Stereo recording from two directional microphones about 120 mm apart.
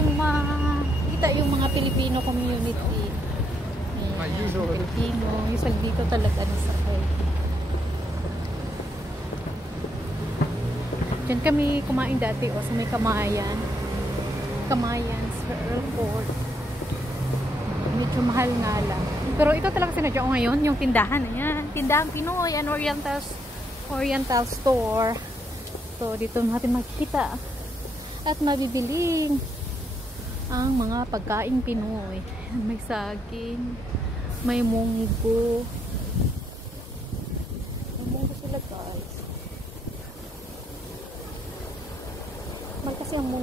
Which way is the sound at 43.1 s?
40° right (ahead or behind).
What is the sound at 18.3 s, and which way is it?
A woman's voice, 25° right (ahead or behind).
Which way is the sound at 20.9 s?
15° left (ahead or behind).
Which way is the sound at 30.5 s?
30° right (ahead or behind).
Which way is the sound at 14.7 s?
25° right (ahead or behind).